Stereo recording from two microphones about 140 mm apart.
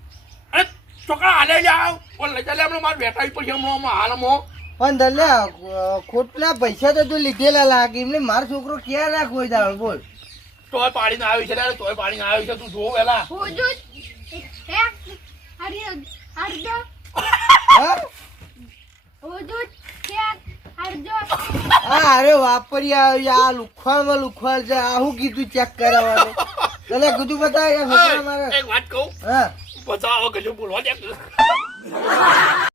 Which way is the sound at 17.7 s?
15° left (ahead or behind).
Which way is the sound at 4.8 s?
25° left (ahead or behind).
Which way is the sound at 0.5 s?
Centre (ahead or behind).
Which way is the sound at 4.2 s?
10° left (ahead or behind).